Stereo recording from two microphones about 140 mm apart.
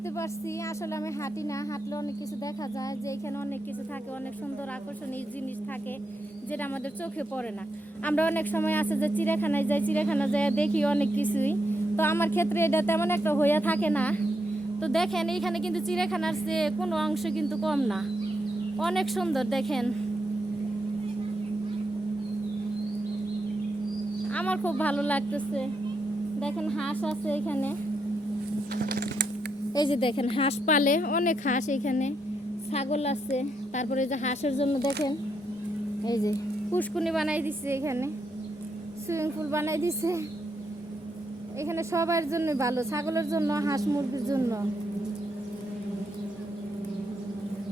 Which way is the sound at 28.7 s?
90° right.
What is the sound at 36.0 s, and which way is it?
Speech, 25° left (ahead or behind).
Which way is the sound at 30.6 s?
65° left (ahead or behind).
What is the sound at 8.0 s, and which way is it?
A woman's voice, 10° left (ahead or behind).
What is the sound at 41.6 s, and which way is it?
Speech, 20° right (ahead or behind).